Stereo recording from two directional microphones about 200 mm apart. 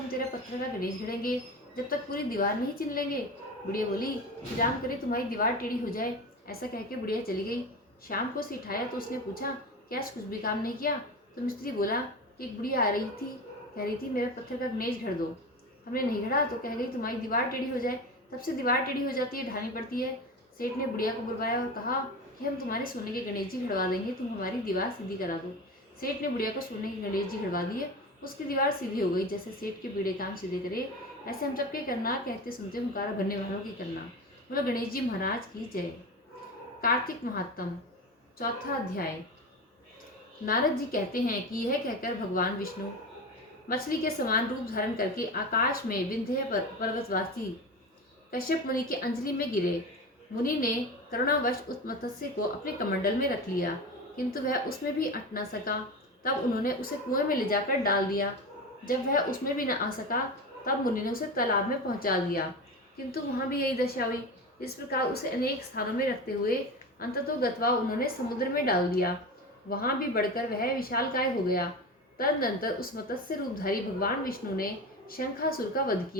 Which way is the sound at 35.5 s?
45° left (ahead or behind).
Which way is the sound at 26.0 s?
45° left (ahead or behind).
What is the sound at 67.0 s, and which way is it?
A woman's voice, 50° left (ahead or behind).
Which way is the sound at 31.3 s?
45° left (ahead or behind).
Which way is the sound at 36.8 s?
45° left (ahead or behind).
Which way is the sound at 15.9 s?
45° left (ahead or behind).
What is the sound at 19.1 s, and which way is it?
A woman's voice, 45° left (ahead or behind).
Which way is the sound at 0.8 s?
45° left (ahead or behind).